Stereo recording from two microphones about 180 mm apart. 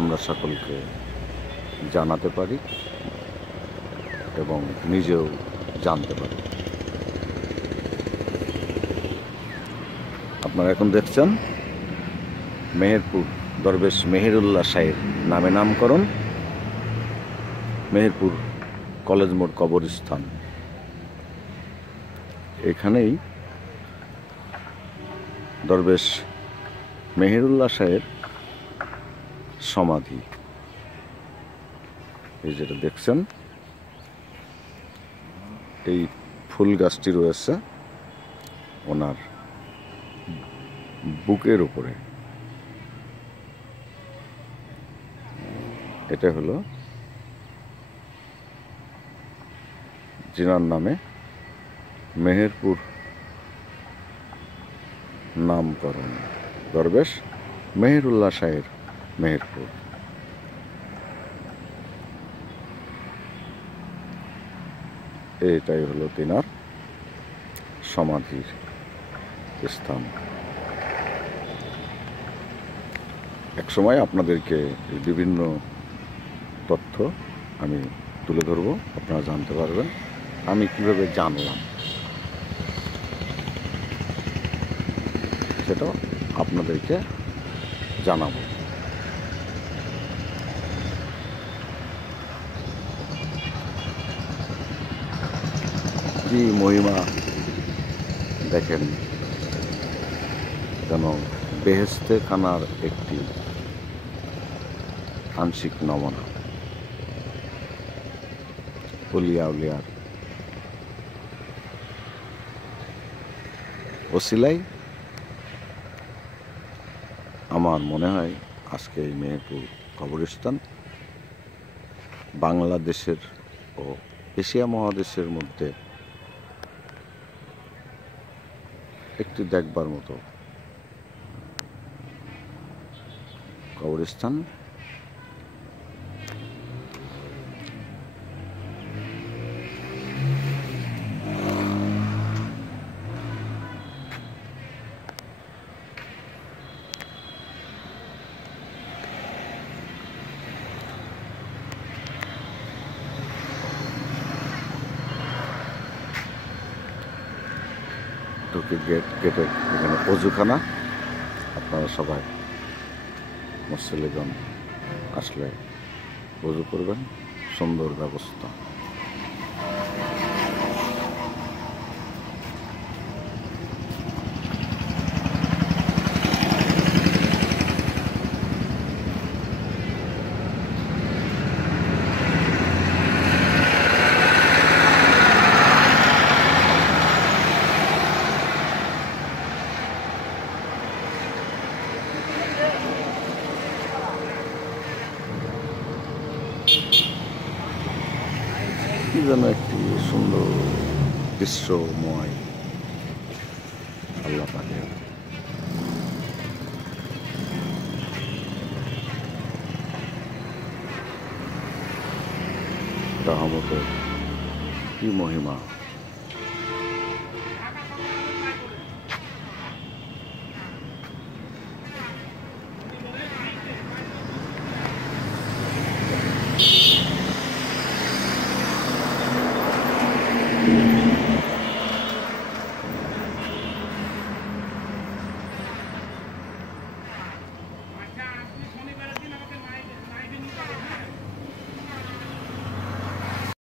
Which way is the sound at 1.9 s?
10° right (ahead or behind).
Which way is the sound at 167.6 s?
5° right (ahead or behind).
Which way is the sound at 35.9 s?
5° right (ahead or behind).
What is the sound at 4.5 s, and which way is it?
Speech, centre (ahead or behind).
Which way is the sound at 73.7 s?
Centre (ahead or behind).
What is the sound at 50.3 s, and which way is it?
Speech, 5° right (ahead or behind).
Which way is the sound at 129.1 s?
5° right (ahead or behind).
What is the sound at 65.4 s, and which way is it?
Speech, 5° right (ahead or behind).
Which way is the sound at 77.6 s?
10° left (ahead or behind).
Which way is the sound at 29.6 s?
Centre (ahead or behind).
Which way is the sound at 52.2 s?
5° right (ahead or behind).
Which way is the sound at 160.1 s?
Centre (ahead or behind).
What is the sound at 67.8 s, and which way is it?
Speech, 10° right (ahead or behind).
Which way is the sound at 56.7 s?
10° right (ahead or behind).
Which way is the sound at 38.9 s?
5° right (ahead or behind).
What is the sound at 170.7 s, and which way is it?
Vehicle, 35° left (ahead or behind).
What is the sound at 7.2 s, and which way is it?
Vehicle, 70° right (ahead or behind).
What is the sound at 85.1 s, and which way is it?
Vehicle, 60° right (ahead or behind).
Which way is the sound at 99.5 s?
30° left (ahead or behind).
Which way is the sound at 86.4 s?
5° right (ahead or behind).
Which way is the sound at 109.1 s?
5° right (ahead or behind).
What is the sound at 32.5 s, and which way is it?
Speech, 5° right (ahead or behind).